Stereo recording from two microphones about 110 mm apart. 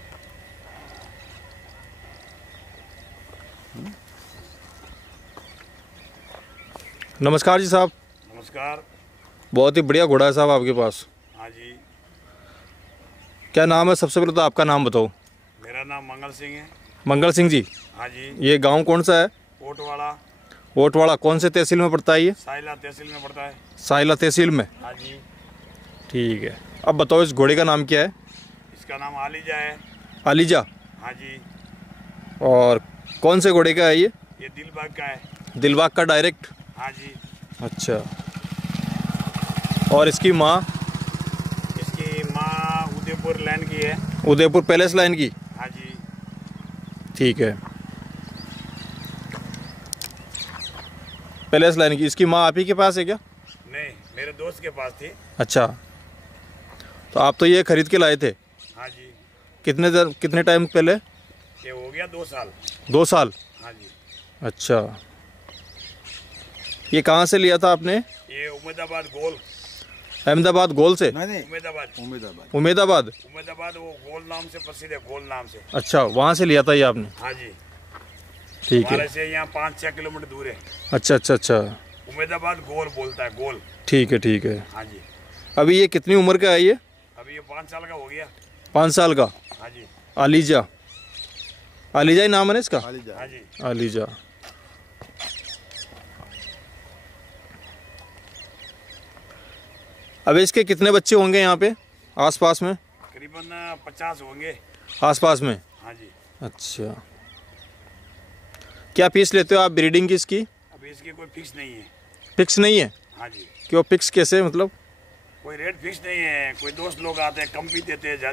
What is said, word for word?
नमस्कार जी साहब। नमस्कार। बहुत ही बढ़िया घोड़ा है साहब आपके पास। हाँ जी। क्या नाम है? सबसे पहले तो आपका नाम बताओ। मेरा नाम मंगल सिंह है। मंगल सिंह जी। हाँ जी। ये गांव कौन सा है? ओटवाड़ा। ओटवाड़ा कौन से तहसील में पड़ता है ये? साइला तहसील में पड़ता है। साइला तहसील में। हाँ जी। ठीक है, अब बताओ इस घोड़े का नाम क्या है? इसका नाम आलीजा है। आलीजा। हाँ जी। और कौन से घोड़े का है ये? ये दिलबाग का है। दिलबाग का डायरेक्ट? हाँ जी। अच्छा। और इसकी माँ? इसकी माँ उदयपुर लाइन की है। उदयपुर पैलेस लाइन की? हाँ जी। ठीक है, पैलेस लाइन की। इसकी माँ आप ही के पास है क्या? नहीं, मेरे दोस्त के पास थी। अच्छा, तो आप तो ये खरीद के लाए थे? हाँ जी। कितने देर कितने टाइम पहले? ये हो गया दो साल। दो साल? हाँ जी। अच्छा, ये कहाँ से लिया था आपने? ये उम्मेदाबाद गोल। अहमदाबाद गोल से? नहीं नहीं, उम्मेदाबाद। उम्मेदाबाद उम्मेदाबाद उम्मेदाबाद वो गोल नाम से प्रसिद्ध है, गोल नाम से। अच्छा, वहाँ से लिया था ये आपने? हाँ जी। ठीक है। से यहाँ पाँच छः किलोमीटर दूर है। अच्छा अच्छा अच्छा। उम्मेदाबाद गोल बोलता है, गोल। ठीक है ठीक है। हाँ जी। अभी ये कितनी उम्र का है ये? अभी ये पाँच साल का हो गया। पाँच साल का? हाँ जी। आलीजा। आलीजा ही नाम है ना इसका? आलीजा। हाँ जी। आलीजा। अब इसके कितने बच्चे होंगे यहाँ पे आसपास में? करीबन पचास होंगे आसपास में। हाँ जी। अच्छा, क्या फीस लेते हो आप ब्रीडिंग की इसकी? अभी इसकी कोई फिक्स नहीं है। फिक्स नहीं है? हाँ जी। क्यों फिक्स कैसे, मतलब? कोई रेट फिक्स नहीं है, कोई दोस्त लोग आते हैं कम भी देते हैं।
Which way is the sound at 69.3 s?
30° right (ahead or behind).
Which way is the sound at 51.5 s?
Centre (ahead or behind).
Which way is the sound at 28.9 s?
5° right (ahead or behind).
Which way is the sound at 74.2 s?
25° left (ahead or behind).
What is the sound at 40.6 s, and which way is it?
Vehicle, 30° right (ahead or behind).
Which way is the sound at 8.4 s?
5° right (ahead or behind).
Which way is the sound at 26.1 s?
Centre (ahead or behind).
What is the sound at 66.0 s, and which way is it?
Squawk, 25° left (ahead or behind).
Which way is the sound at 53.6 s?
5° right (ahead or behind).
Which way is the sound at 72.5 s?
Centre (ahead or behind).